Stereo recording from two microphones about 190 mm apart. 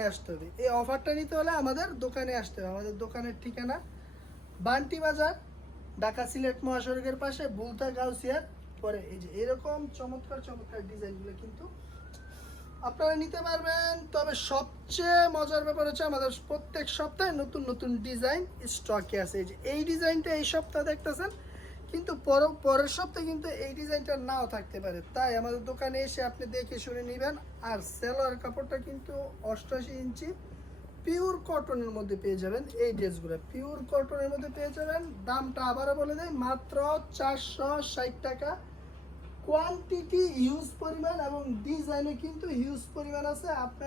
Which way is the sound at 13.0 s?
Centre (ahead or behind).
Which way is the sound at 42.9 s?
Centre (ahead or behind).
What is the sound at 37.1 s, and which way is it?
A woman's voice, centre (ahead or behind).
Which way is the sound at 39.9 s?
35° left (ahead or behind).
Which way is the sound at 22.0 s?
20° left (ahead or behind).